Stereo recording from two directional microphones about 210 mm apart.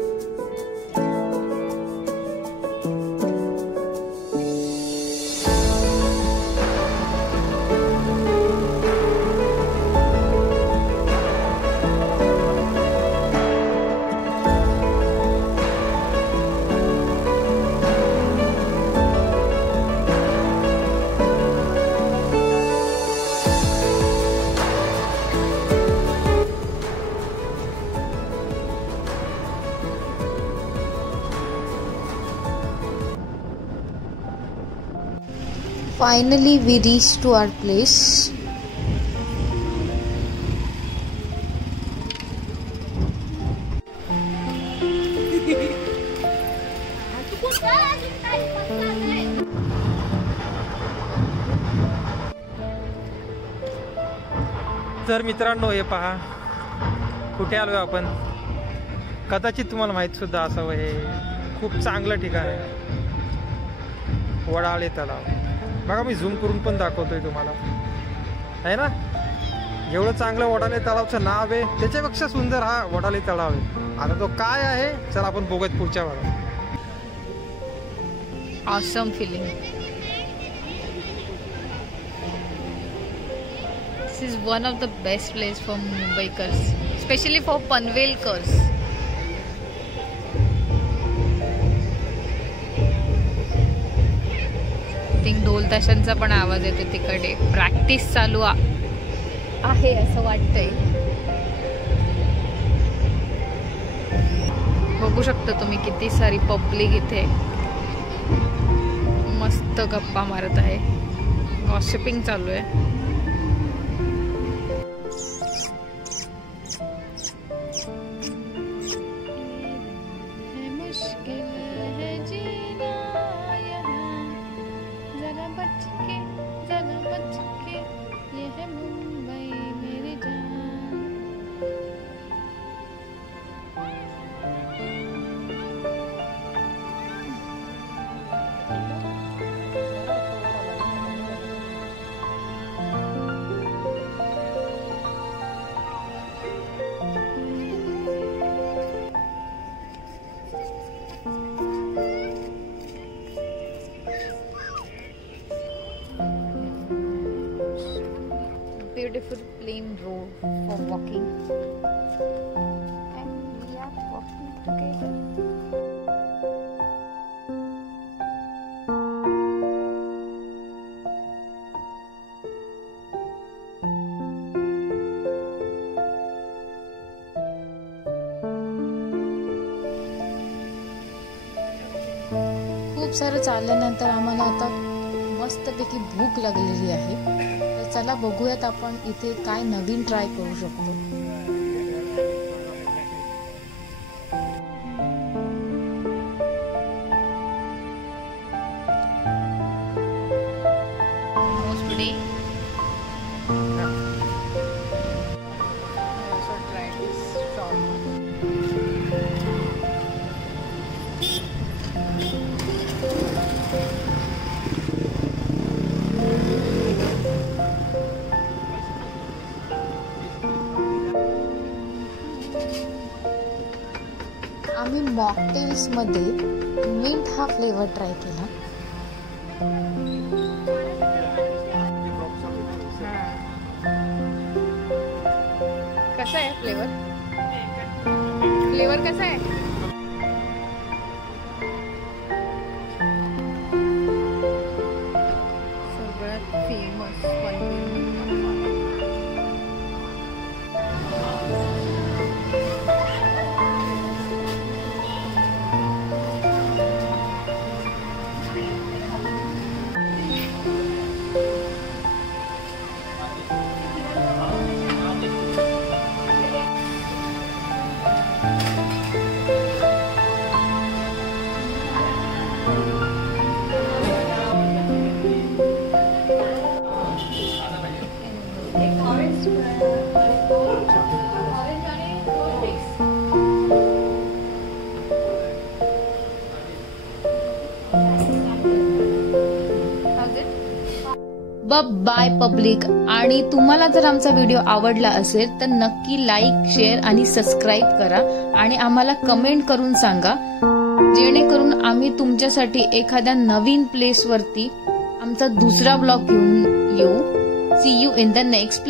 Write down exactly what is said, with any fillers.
Finally, we reached to our place. तर मित्रांनो, हे पहा कुठे आलोय आपण. कदाचित तुम्हाला माहित सुद्धा असावं, हे खूप चांगलं ठिकाण आहे, वडाळे तलाव. बघा, मी झूम करून पण दाखवतोय तुम्हाला, आहे ना. एवढं चांगलं वडाळे तलावचं नाव आहे, त्याच्यापेक्षा सुंदर हा वडाळे तलाव आहे. आता तो काय आहे, चला आपण बघूयात पुढच्या भागात. Awesome feeling. This is one of the best place for Mumbaikars, specially for पनवेलकर्स. ढोल ताशांचा पण आवाज येतो तिकडे. प्रॅक्टिस चालू आहे असं वाटतंय. बघू शकता तुम्ही किती सारी पब्लिक इथे मस्त गप्पा मारत आहे. गॉसिपिंग चालू आहे. Beautiful plain road for walking, and we are walking together. खूप सारं चालल्यानंतर आम्हाला आता मस्तपैकी भूक लागलेली आहे, तर चला बघूयात आपण इथे काय नवीन ट्राय करू शकतो। आम्ही मॉकटेल्स मध्ये मिंट हा फ्लेवर ट्राय केला। कसा आहे फ्लेवर? फ्लेवर कसा आहे? सगळ्यात फेमस बाय पब्लिक। आणि तुम्हाला जर आमचा व्हिडिओ आवडला असेल तर नक्की लाईक, शेअर आणि सबस्क्राईब करा आणि आम्हाला कमेंट करून सांगा, जेणेकरून आम्ही तुमच्यासाठी एखाद्या नवीन प्लेस वरती आमचा दुसरा ब्लॉग घेऊन येऊ। C you in the next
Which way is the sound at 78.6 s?
Centre (ahead or behind).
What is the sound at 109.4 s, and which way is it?
Speech, centre (ahead or behind).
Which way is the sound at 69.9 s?
5° left (ahead or behind).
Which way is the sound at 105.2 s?
Centre (ahead or behind).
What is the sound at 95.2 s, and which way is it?
Speech, 5° right (ahead or behind).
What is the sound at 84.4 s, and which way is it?
Speech, centre (ahead or behind).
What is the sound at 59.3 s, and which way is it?
Speech, 5° left (ahead or behind).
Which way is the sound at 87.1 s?
5° left (ahead or behind).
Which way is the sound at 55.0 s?
5° left (ahead or behind).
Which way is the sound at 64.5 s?
10° left (ahead or behind).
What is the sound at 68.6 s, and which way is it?
Speech, 5° left (ahead or behind).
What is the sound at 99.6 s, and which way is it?
Speech, 25° right (ahead or behind).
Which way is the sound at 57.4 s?
5° left (ahead or behind).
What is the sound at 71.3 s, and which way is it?
Music, 5° left (ahead or behind).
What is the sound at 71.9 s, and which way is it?
A man's voice, centre (ahead or behind).